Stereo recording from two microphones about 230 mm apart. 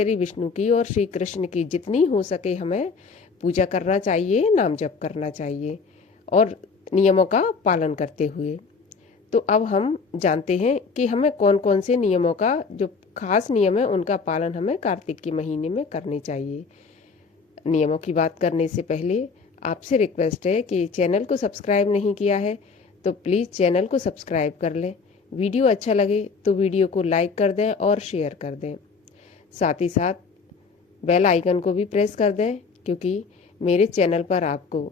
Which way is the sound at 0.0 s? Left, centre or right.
Left.